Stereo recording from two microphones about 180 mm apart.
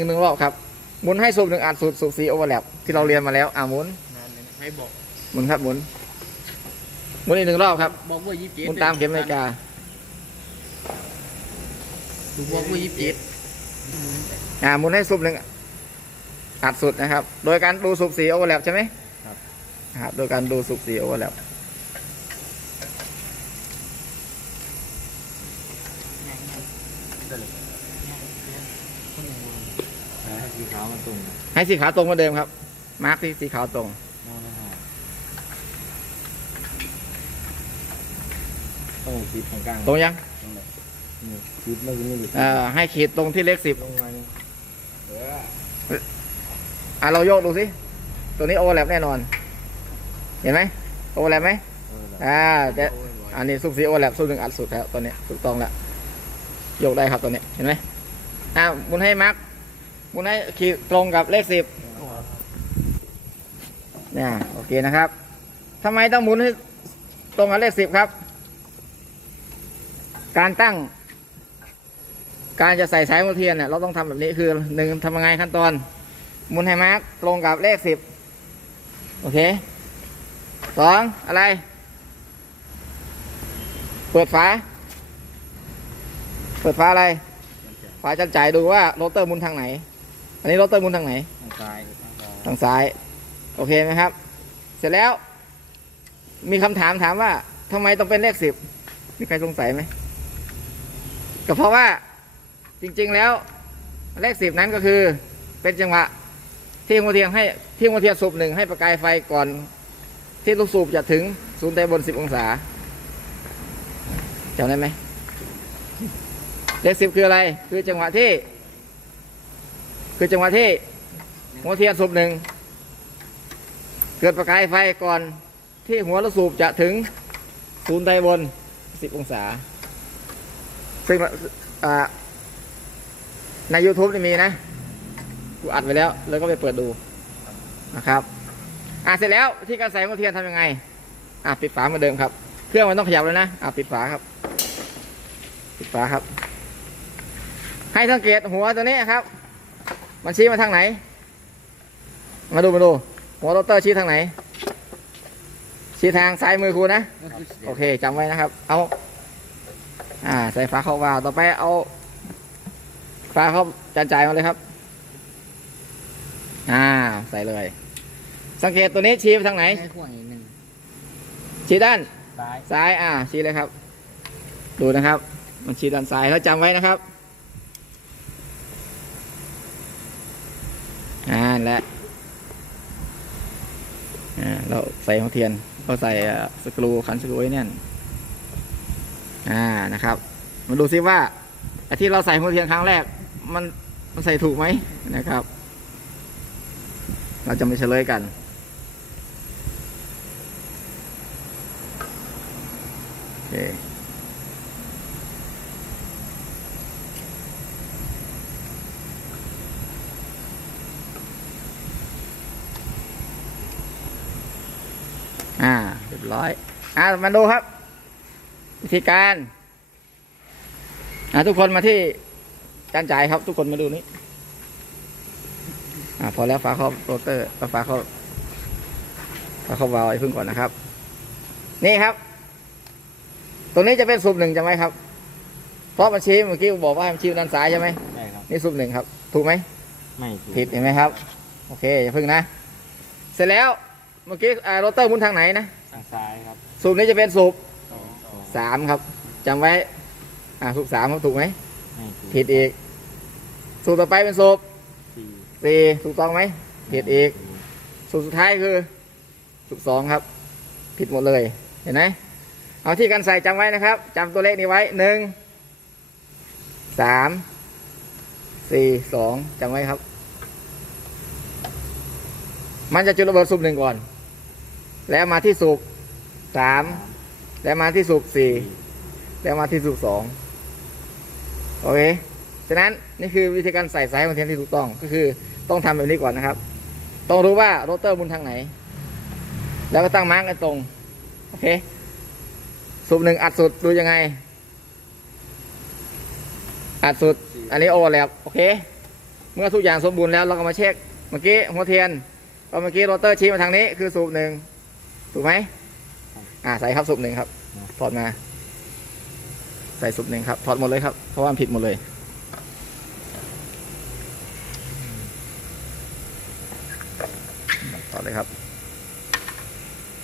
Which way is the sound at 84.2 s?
25° right (ahead or behind).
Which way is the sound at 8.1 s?
75° right (ahead or behind).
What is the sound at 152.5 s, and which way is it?
A man's voice, 25° right (ahead or behind).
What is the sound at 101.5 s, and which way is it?
A man's voice, 20° right (ahead or behind).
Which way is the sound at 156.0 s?
25° right (ahead or behind).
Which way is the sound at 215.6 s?
20° right (ahead or behind).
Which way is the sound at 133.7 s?
20° right (ahead or behind).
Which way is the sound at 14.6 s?
15° right (ahead or behind).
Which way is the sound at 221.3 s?
30° right (ahead or behind).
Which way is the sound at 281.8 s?
20° right (ahead or behind).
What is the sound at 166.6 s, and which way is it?
Speech, 25° right (ahead or behind).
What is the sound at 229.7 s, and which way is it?
Speech, 20° right (ahead or behind).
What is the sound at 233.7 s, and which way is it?
A man's voice, 20° right (ahead or behind).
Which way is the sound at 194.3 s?
30° right (ahead or behind).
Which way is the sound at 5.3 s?
10° right (ahead or behind).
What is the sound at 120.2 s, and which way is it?
Speech, 25° right (ahead or behind).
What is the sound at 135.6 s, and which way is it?
Speech, 30° right (ahead or behind).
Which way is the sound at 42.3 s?
30° right (ahead or behind).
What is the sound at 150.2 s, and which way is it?
A man's voice, 20° right (ahead or behind).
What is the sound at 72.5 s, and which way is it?
A man's voice, 25° right (ahead or behind).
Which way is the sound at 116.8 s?
35° right (ahead or behind).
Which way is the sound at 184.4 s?
30° right (ahead or behind).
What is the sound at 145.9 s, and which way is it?
Speech, 15° right (ahead or behind).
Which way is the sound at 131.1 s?
15° right (ahead or behind).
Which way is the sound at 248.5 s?
20° right (ahead or behind).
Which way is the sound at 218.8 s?
30° right (ahead or behind).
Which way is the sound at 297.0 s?
30° right (ahead or behind).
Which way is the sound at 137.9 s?
25° right (ahead or behind).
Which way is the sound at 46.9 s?
20° right (ahead or behind).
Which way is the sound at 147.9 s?
25° right (ahead or behind).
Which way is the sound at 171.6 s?
30° right (ahead or behind).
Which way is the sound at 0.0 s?
25° right (ahead or behind).